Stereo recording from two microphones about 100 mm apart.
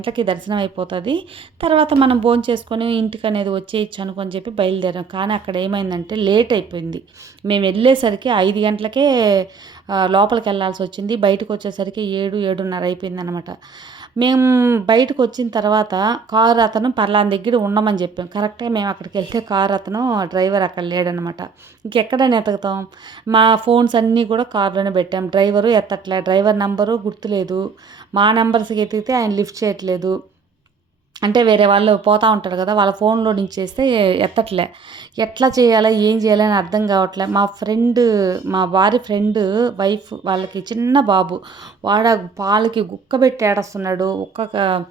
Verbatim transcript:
గంటలకి దర్శనం అయిపోతుంది. తర్వాత మనం భోజనం చేసుకొని ఇంటికి అనేది వచ్చేయచ్చు అనుకొని చెప్పి బయలుదేరాం. కానీ అక్కడ ఏమైందంటే లేట్ అయిపోయింది. మేము వెళ్ళేసరికి ఐదు గంటలకే లోపలికి వెళ్ళాల్సి వచ్చింది. బయటకు వచ్చేసరికి ఏడు ఏడున్నర అయిపోయింది అనమాట. మేము బయటకు వచ్చిన తర్వాత కారు అతను పర్లాన్ దగ్గర ఉండమని చెప్పాం. కరెక్ట్గా మేము అక్కడికి వెళ్తే కారు అతను డ్రైవర్ అక్కడ లేడనమాట. ఇంకెక్కడని ఎతకతాం, మా ఫోన్స్ అన్నీ కూడా కారులోనే పెట్టాం. డ్రైవరు ఎత్తట్లే, డ్రైవర్ నెంబరు గుర్తులేదు, మా నెంబర్స్కి ఎత్తితే ఆయన లిఫ్ట్ చేయట్లేదు. అంటే వేరే వాళ్ళు పోతూ ఉంటారు కదా, వాళ్ళ ఫోన్లో నుంచి చేస్తే ఎత్తట్లే. ఎట్లా చేయాలో ఏం చేయాలని అర్థం కావట్లే. మా ఫ్రెండ్ మా వారి ఫ్రెండ్ వైఫ్ వాళ్ళకి చిన్న బాబు, వాడ పాలకి గుక్క పెట్టి ఏడుస్తున్నాడు. ఒక్క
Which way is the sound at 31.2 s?
50° right (ahead or behind).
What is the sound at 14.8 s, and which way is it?
A woman's voice, 45° right (ahead or behind).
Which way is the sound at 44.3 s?
60° right (ahead or behind).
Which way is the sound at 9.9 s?
50° right (ahead or behind).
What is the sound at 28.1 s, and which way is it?
Speech, 55° right (ahead or behind).